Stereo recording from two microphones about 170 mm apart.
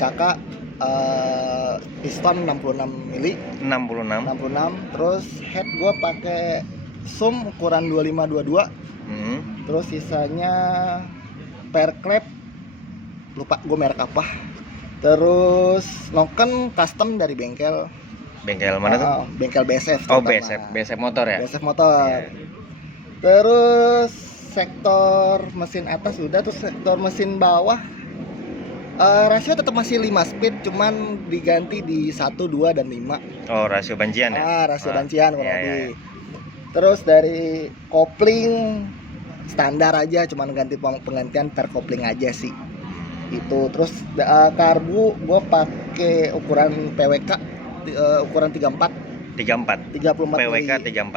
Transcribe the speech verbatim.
Kakak uh, piston enam puluh enam mili. enam puluh enam. enam puluh enam. Terus head gua pakai sum ukuran dua puluh lima dua puluh dua. Hmm. Terus sisanya pair clamp, lupa gue merek apa. Terus noken custom dari bengkel. Bengkel mana tuh? Uh, bengkel B S F. Oh, B S F, B S F motor ya? B S F motor. Yeah. Terus sektor mesin atas udah, terus sektor mesin bawah uh, rasio tetap masih lima speed, cuman diganti di satu, dua, dan lima. Oh, rasio bancian ya? Ah, rasio oh. bancian kurang lebih. Yeah, yeah. Terus dari kopling standar aja, cuman ganti penggantian per kopling aja sih. Itu terus uh, karbu gue pakai ukuran P W K uh, ukuran tiga puluh empat tiga puluh empat tiga puluh empat P W K tiga puluh empat.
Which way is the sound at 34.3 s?
60° left (ahead or behind).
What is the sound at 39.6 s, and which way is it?
A man's voice, 65° left (ahead or behind).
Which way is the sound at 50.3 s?
15° left (ahead or behind).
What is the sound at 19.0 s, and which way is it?
Speech, 50° left (ahead or behind).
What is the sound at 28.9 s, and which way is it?
A man's voice, 55° left (ahead or behind).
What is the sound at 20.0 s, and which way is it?
Speech, 20° left (ahead or behind).